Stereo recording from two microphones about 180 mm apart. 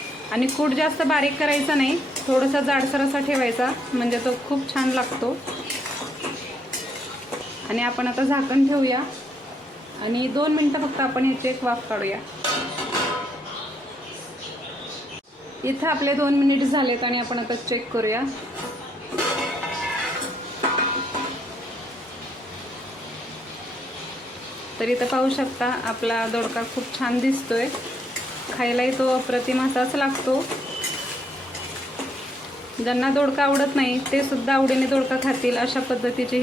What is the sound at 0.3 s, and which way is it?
Speech, centre (ahead or behind).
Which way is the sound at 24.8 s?
Centre (ahead or behind).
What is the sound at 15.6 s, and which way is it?
A woman's voice, 15° right (ahead or behind).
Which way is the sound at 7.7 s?
10° right (ahead or behind).